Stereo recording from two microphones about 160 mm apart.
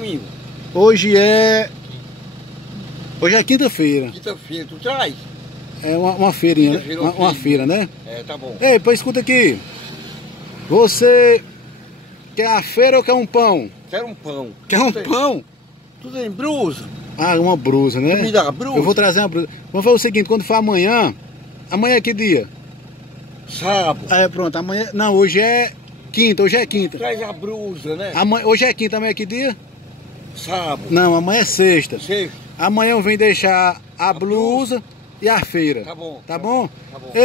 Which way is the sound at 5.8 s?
65° left (ahead or behind).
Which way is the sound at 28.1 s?
70° left (ahead or behind).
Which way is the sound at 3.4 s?
65° left (ahead or behind).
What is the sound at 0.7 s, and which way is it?
Speech, 25° left (ahead or behind).